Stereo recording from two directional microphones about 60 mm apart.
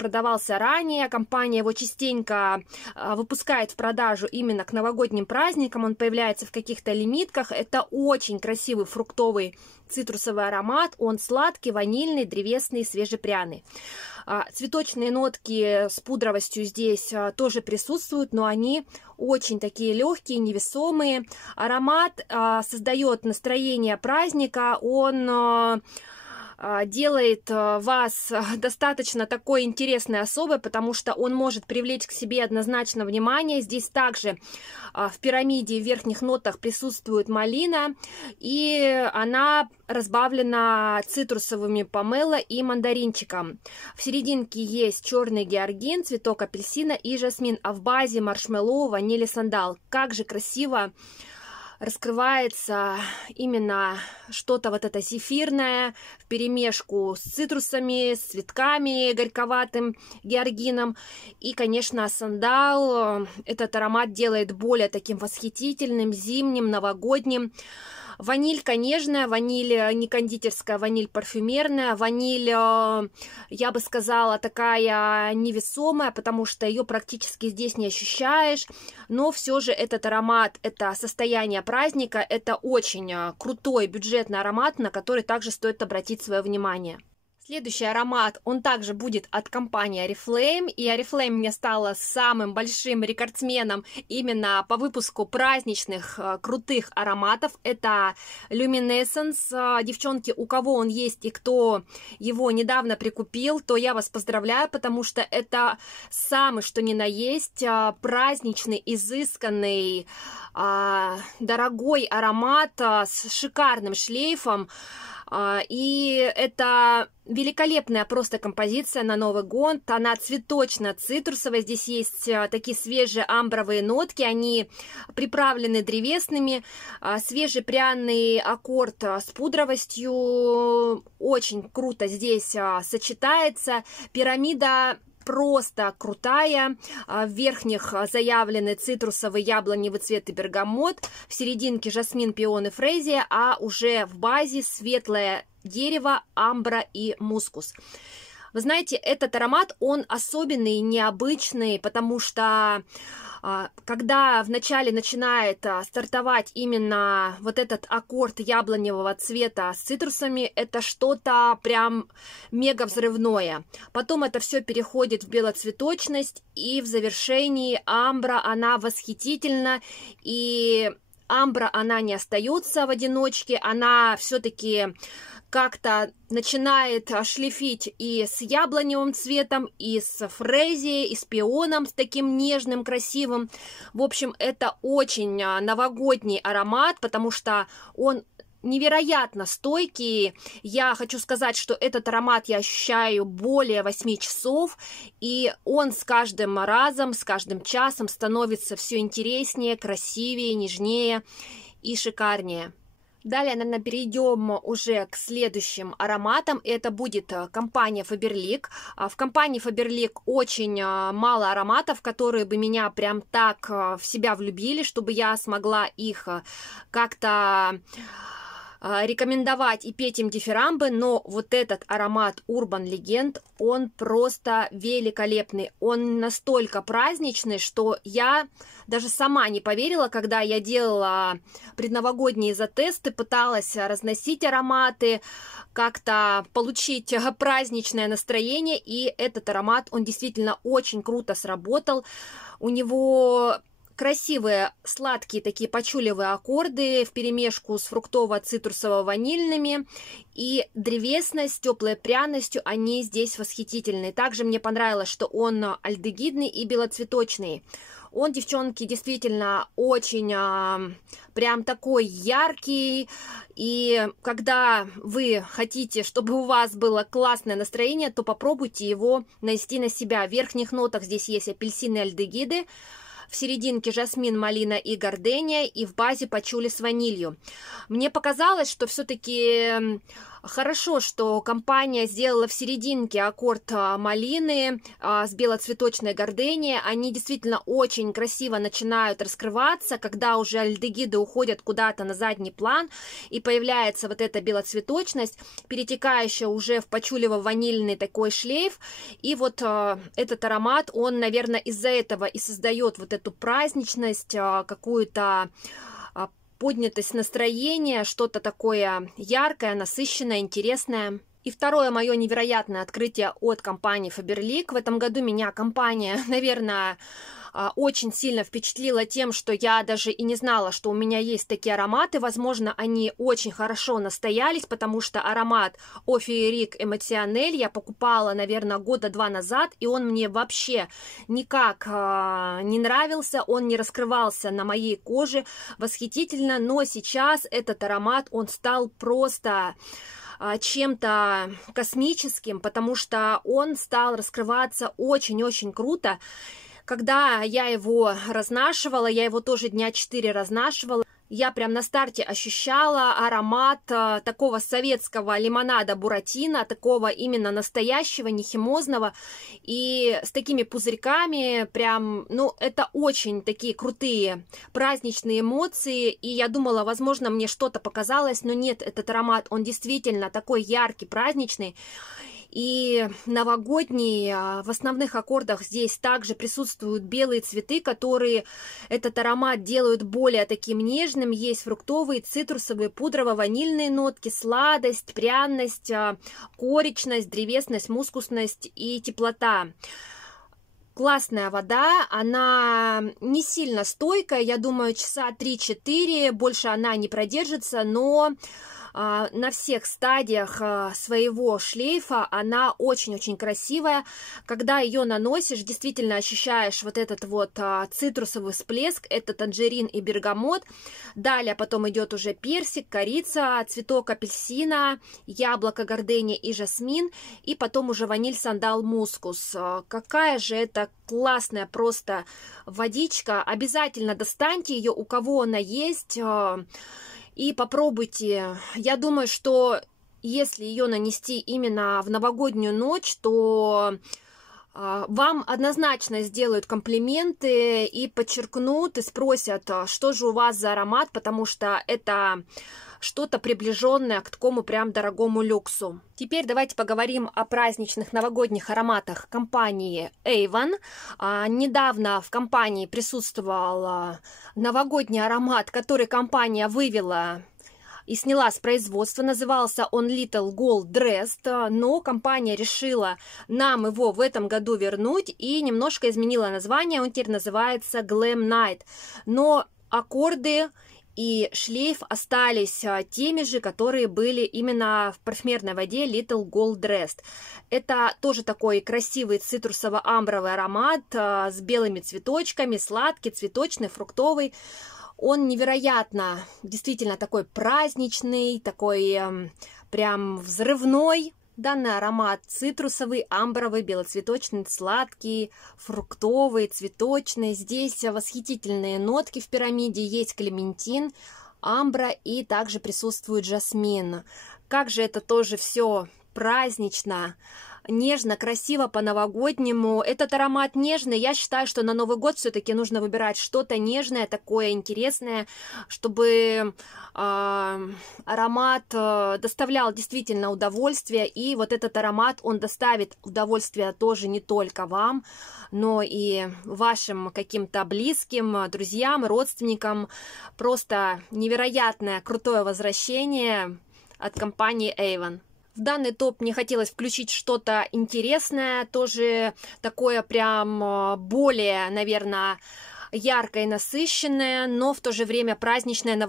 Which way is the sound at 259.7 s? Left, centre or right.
Left.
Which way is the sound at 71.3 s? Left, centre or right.
Centre.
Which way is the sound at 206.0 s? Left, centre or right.
Centre.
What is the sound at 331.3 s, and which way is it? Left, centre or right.
Speech, left.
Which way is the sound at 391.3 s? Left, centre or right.
Left.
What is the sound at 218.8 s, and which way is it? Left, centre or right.
A woman's voice, centre.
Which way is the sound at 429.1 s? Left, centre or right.
Left.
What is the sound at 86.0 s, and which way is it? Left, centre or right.
Speech, centre.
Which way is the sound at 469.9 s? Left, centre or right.
Centre.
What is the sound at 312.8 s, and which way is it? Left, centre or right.
Speech, centre.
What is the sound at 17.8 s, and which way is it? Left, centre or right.
Speech, left.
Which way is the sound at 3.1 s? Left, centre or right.
Left.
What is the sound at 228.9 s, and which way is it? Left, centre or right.
Speech, left.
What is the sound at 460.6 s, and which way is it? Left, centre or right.
Speech, left.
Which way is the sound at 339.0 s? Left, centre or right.
Left.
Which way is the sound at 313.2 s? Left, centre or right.
Left.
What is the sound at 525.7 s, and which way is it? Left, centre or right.
Speech, left.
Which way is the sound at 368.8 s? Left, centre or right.
Left.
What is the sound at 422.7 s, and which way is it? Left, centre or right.
Speech, left.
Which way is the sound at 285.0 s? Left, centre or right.
Centre.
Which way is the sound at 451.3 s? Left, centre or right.
Centre.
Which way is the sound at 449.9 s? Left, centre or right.
Centre.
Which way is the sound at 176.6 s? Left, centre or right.
Left.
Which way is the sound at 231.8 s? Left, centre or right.
Left.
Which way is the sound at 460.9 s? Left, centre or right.
Left.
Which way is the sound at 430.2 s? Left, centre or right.
Left.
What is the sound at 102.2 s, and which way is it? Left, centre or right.
Speech, left.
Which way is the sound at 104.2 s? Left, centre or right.
Left.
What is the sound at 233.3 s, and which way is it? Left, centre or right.
A woman's voice, left.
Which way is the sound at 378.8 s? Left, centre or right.
Centre.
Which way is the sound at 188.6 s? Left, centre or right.
Left.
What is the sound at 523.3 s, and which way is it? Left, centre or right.
Speech, left.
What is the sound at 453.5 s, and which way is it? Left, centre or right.
Speech, left.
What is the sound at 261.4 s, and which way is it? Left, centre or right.
Speech, left.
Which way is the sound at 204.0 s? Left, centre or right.
Left.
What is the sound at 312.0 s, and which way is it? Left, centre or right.
Speech, left.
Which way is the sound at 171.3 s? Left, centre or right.
Left.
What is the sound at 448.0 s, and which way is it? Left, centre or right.
Speech, right.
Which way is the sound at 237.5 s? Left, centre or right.
Centre.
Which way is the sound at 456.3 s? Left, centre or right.
Left.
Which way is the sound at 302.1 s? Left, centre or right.
Left.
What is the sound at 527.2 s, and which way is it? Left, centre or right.
Speech, left.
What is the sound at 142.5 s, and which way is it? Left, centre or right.
Speech, left.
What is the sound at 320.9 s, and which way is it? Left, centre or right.
Speech, left.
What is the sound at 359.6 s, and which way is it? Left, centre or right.
Speech, left.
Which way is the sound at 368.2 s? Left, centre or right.
Left.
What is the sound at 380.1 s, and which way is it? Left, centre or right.
Speech, left.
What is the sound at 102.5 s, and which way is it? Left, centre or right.
Speech, left.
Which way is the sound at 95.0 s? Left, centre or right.
Centre.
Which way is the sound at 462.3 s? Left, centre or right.
Left.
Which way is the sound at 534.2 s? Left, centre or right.
Centre.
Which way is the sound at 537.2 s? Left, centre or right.
Centre.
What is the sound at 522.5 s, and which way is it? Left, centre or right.
Speech, left.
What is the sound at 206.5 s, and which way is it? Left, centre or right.
Speech, centre.